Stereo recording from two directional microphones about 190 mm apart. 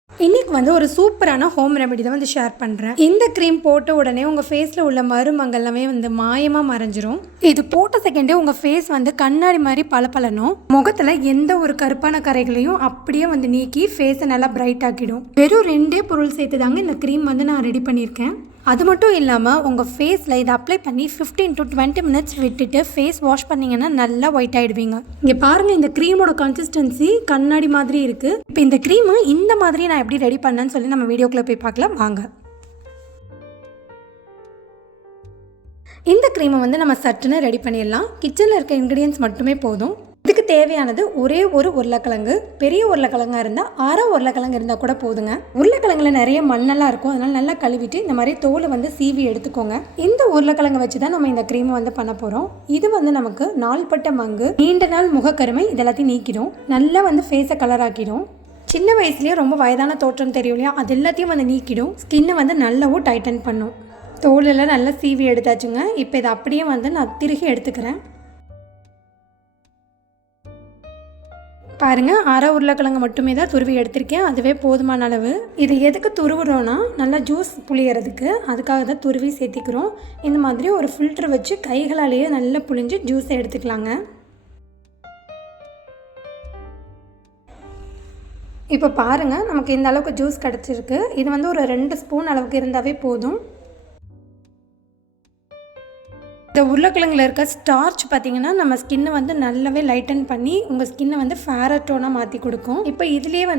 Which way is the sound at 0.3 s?
35° right (ahead or behind).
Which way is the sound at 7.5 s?
50° right (ahead or behind).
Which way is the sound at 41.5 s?
35° right (ahead or behind).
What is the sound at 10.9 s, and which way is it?
A woman's voice, 45° right (ahead or behind).